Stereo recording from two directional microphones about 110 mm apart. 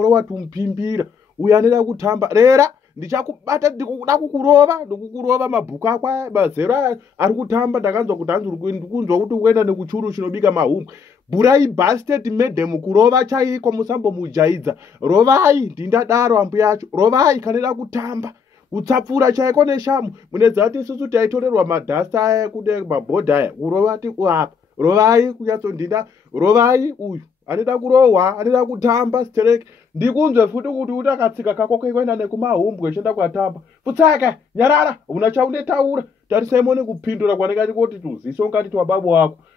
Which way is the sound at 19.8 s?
30° right (ahead or behind).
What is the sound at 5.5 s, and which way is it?
Speech, 10° right (ahead or behind).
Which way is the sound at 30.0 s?
20° right (ahead or behind).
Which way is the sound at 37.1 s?
15° right (ahead or behind).